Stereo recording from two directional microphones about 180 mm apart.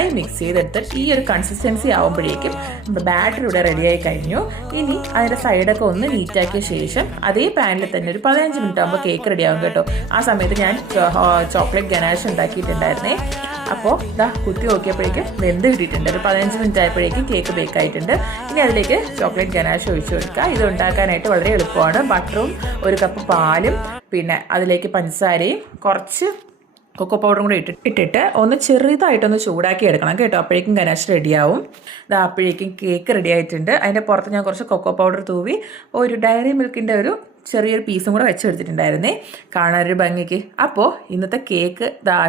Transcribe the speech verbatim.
Mix ചെയ്തെടുത്ത് ഈ ഒരു കൺസിസ്റ്റൻസി ആകുമ്പോഴേക്കും നമ്മുടെ ബാറ്റർ ഇവിടെ റെഡിയായി കഴിഞ്ഞു. ഇനി അതിൻ്റെ സൈഡൊക്കെ ഒന്ന് നീറ്റാക്കിയ ശേഷം അതേ പാനിൽ തന്നെ ഒരു പതിനഞ്ച് മിനിറ്റ് ആകുമ്പോൾ കേക്ക് റെഡിയാകും കേട്ടോ. ആ സമയത്ത് ഞാൻ ചോക്ലേറ്റ് ഗനാഷ് ഉണ്ടാക്കിയിട്ടുണ്ടായിരുന്നേ. അപ്പോൾ ഇതാ കുത്തി നോക്കിയപ്പോഴേക്കും വെന്ത് കിട്ടിയിട്ടുണ്ട്. ഒരു പതിനഞ്ച് മിനിറ്റ് ആയപ്പോഴേക്കും കേക്ക് ബേക്ക് ആയിട്ടുണ്ട്. ഇനി അതിലേക്ക് ചോക്ലേറ്റ് ഗനാഷ് ഒഴിച്ചു കൊടുക്കുക. ഇത് ഉണ്ടാക്കാനായിട്ട് വളരെ എളുപ്പമാണ്. ബട്ടറും ഒരു കപ്പ് പാലും പിന്നെ അതിലേക്ക് പഞ്ചസാരയും കുറച്ച് കൊക്കോ പൗഡറും കൂടി ഇട്ട് ഇട്ടിട്ട് ഒന്ന് ചെറുതായിട്ടൊന്ന് ചൂടാക്കി എടുക്കണം കേട്ടോ. അപ്പോഴേക്കും ഗനാഷ് റെഡിയാവും. ഇത് അപ്പോഴേക്കും കേക്ക് റെഡി ആയിട്ടുണ്ട്. അതിൻ്റെ പുറത്ത് ഞാൻ കുറച്ച് കൊക്കോ പൗഡർ തൂവി ഒരു ഡയറി മിൽക്കിൻ്റെ ഒരു ചെറിയൊരു പീസും കൂടെ വെച്ചെടുത്തിട്ടുണ്ടായിരുന്നേ, കാണാനൊരു ഭംഗിക്ക്. അപ്പോൾ ഇന്നത്തെ കേക്ക് ദാ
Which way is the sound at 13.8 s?
Centre (ahead or behind).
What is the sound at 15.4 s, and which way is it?
A woman's voice, 20° right (ahead or behind).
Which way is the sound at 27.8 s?
50° right (ahead or behind).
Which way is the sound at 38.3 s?
45° right (ahead or behind).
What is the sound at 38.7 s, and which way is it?
A woman's voice, 30° right (ahead or behind).